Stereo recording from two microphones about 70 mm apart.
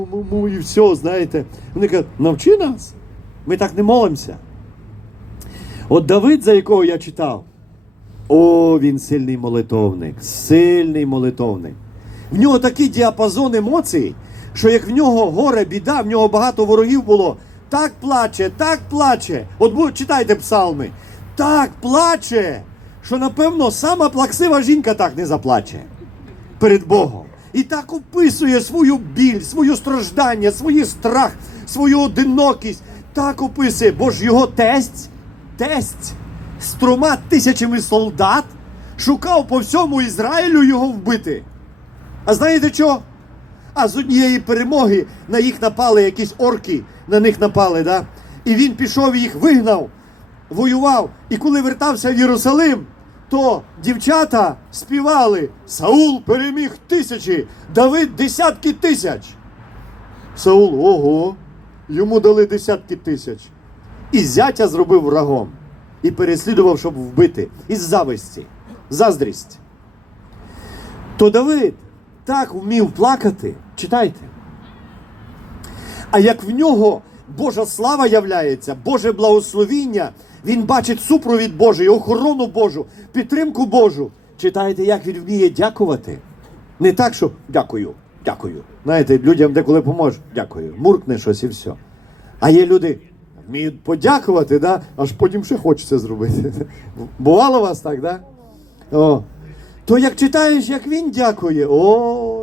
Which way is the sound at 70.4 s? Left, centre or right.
Left.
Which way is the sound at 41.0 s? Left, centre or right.
Left.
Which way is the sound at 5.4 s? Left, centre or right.
Left.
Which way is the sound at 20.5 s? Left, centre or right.
Left.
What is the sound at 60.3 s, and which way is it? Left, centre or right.
A man's voice, left.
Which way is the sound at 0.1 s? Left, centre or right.
Left.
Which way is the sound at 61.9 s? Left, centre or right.
Left.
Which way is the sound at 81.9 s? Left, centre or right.
Left.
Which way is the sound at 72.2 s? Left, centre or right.
Left.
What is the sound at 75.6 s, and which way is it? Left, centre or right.
Speech, left.